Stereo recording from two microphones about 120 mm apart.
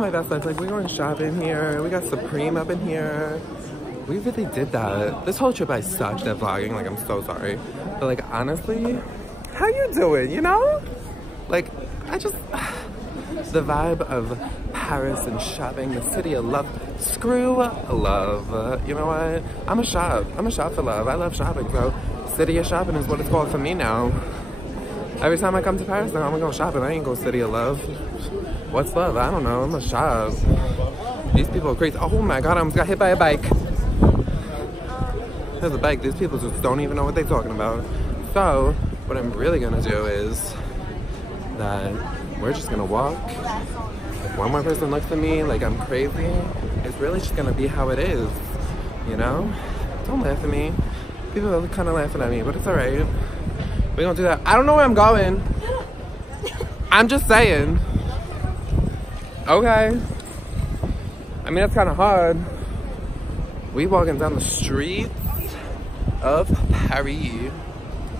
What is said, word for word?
My best friends, like, we went shopping here. We got Supreme up in here. We really did that. This whole trip I sucked at vlogging. Like, I'm so sorry. But, like, honestly, how you doing, you know? Like, I just... The vibe of Paris and shopping, the city of love. Screw love. Uh, you know what? I'm a shop. I'm a shop for love. I love shopping, so city of shopping is what it's called for me now. Every time I come to Paris now, I'm gonna go shopping. I ain't go city of love. What's love? I don't know. I'm a shop. These people are crazy. Oh my god, I almost got hit by a bike. There's a bike. These people just don't even know what they're talking about. So, what I'm really gonna do is that we're just gonna walk. If one more person looks at me like I'm crazy, it's really just gonna be how it is, you know? Don't laugh at me. People are kind of laughing at me, but it's alright. We're gonna do that. I don't know where I'm going. I'm just saying. Okay. I mean, that's kind of hard. We walking down the streets of Paris.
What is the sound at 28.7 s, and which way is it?
Speech, 10° right (ahead or behind).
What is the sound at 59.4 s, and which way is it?
Speech, 10° right (ahead or behind).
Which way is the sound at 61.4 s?
10° right (ahead or behind).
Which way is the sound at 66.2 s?
Centre (ahead or behind).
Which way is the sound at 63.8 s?
10° right (ahead or behind).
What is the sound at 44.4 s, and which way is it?
Speech, 10° left (ahead or behind).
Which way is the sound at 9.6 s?
25° right (ahead or behind).